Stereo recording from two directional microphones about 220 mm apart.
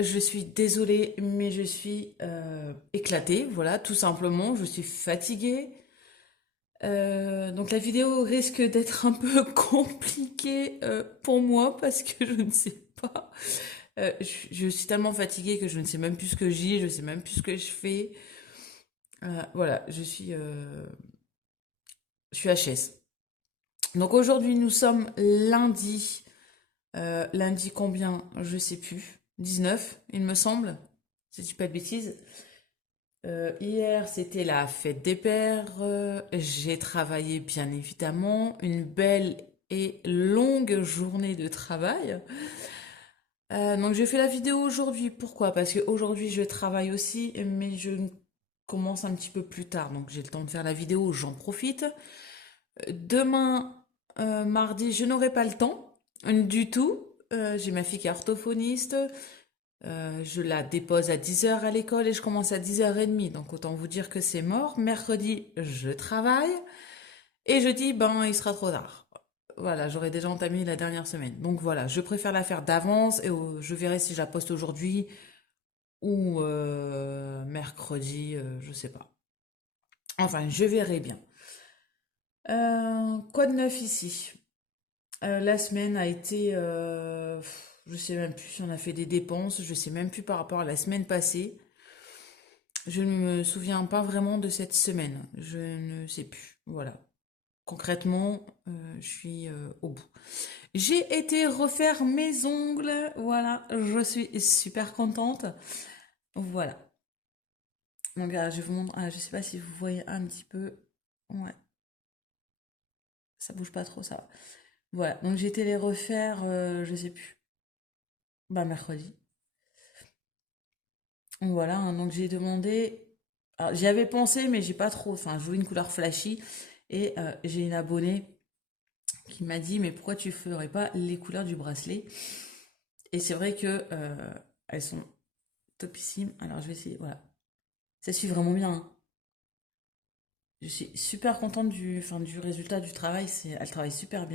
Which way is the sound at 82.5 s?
40° left (ahead or behind).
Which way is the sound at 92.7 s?
45° left (ahead or behind).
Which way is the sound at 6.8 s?
45° left (ahead or behind).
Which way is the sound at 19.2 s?
45° left (ahead or behind).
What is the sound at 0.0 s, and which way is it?
Speech, 50° left (ahead or behind).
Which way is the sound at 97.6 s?
45° left (ahead or behind).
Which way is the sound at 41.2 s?
45° left (ahead or behind).